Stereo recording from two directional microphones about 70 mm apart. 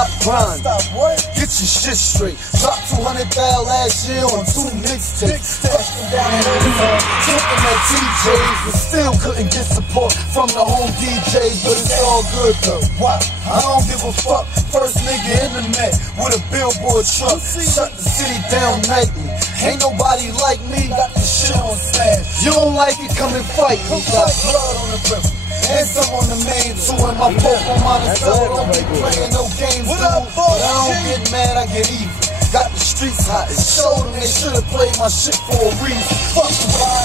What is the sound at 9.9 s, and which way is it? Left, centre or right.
Music, right.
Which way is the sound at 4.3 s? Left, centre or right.
Right.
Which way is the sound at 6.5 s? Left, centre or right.
Centre.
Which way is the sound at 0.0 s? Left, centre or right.
Right.